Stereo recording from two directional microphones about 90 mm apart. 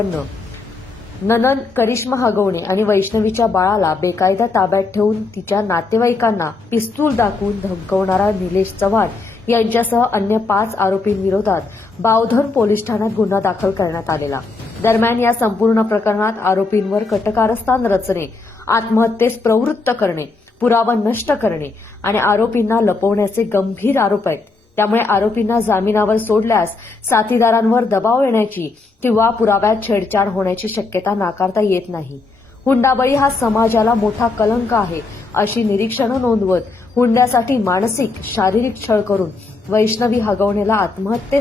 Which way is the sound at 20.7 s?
25° left (ahead or behind).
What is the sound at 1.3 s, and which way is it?
A woman's voice, 30° left (ahead or behind).